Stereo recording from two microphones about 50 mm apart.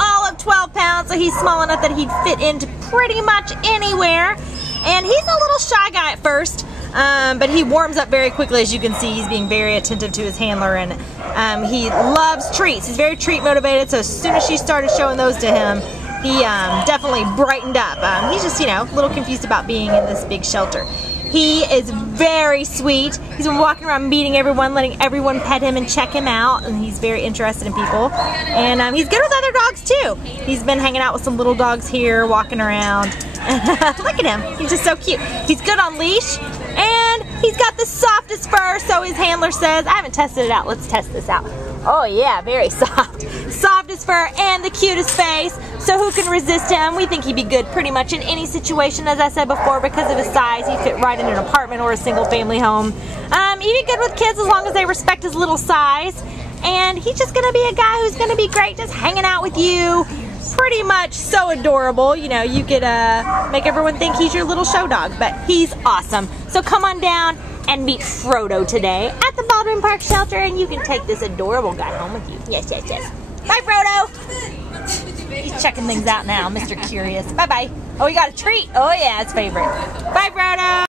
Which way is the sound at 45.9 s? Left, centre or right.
Right.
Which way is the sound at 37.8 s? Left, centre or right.
Centre.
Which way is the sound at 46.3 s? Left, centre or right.
Centre.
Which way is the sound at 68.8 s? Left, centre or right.
Right.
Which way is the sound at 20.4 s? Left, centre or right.
Centre.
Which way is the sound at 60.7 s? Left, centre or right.
Centre.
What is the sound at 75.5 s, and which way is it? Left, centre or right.
A woman's voice, right.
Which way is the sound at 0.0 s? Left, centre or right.
Centre.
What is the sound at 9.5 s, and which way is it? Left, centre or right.
A woman's voice, centre.